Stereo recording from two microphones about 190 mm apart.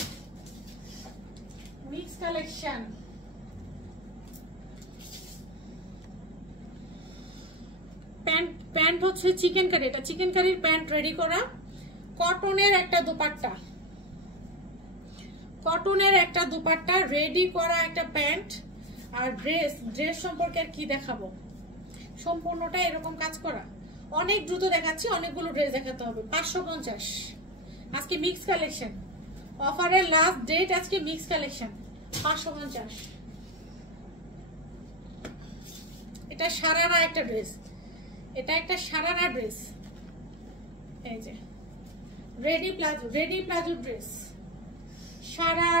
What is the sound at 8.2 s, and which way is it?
A woman's voice, 30° right (ahead or behind).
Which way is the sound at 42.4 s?
25° right (ahead or behind).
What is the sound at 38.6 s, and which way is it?
A woman's voice, 25° right (ahead or behind).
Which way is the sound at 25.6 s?
30° right (ahead or behind).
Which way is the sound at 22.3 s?
30° right (ahead or behind).